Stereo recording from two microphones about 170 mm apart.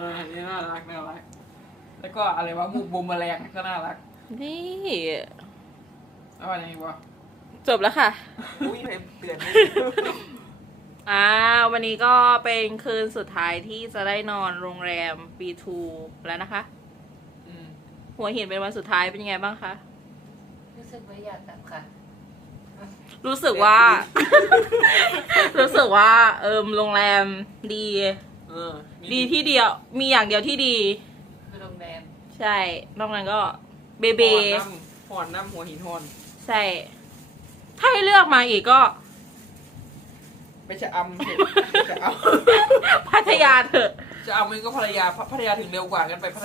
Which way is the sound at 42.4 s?
10° right (ahead or behind).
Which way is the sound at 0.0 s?
15° left (ahead or behind).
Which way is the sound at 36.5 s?
5° right (ahead or behind).